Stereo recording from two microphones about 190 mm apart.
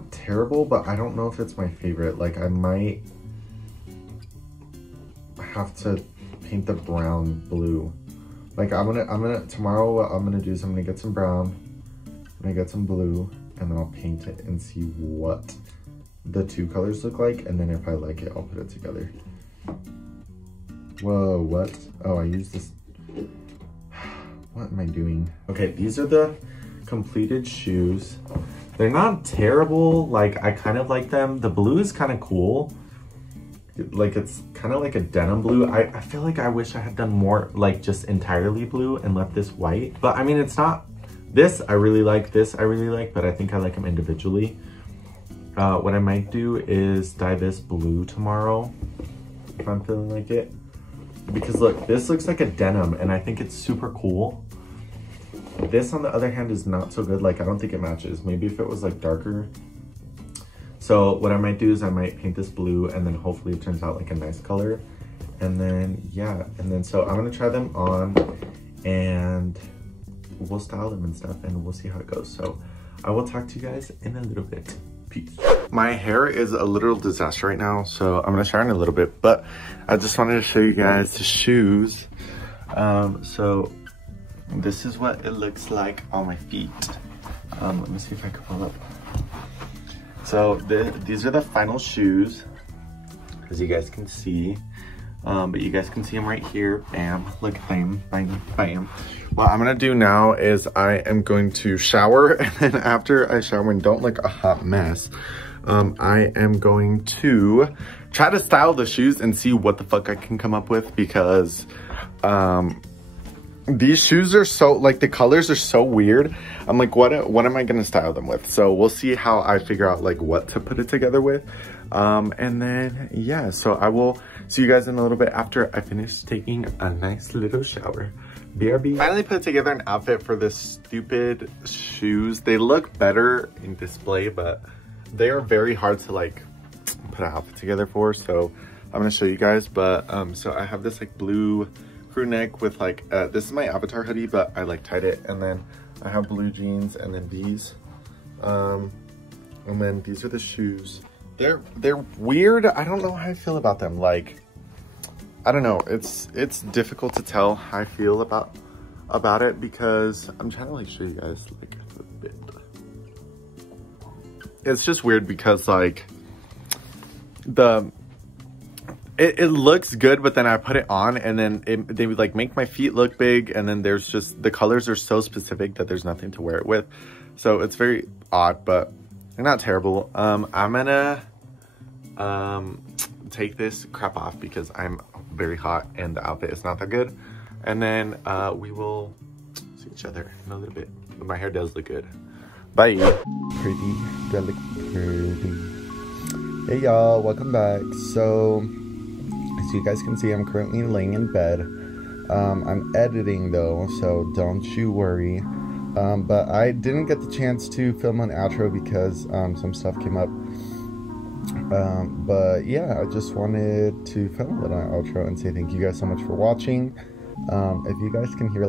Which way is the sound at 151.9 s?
10° left (ahead or behind).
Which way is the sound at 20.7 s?
Centre (ahead or behind).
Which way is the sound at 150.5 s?
25° right (ahead or behind).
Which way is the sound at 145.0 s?
15° right (ahead or behind).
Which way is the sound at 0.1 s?
Centre (ahead or behind).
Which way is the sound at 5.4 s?
Centre (ahead or behind).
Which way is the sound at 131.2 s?
5° left (ahead or behind).